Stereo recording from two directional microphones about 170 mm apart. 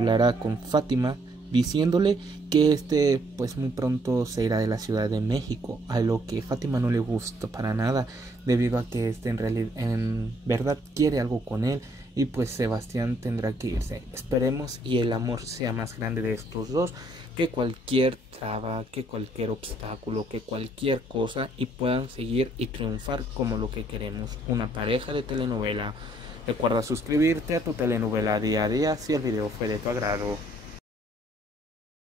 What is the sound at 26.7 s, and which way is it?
Speech, 20° right (ahead or behind).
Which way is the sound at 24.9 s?
30° right (ahead or behind).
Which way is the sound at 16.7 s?
20° right (ahead or behind).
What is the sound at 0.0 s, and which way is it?
Speech, 25° right (ahead or behind).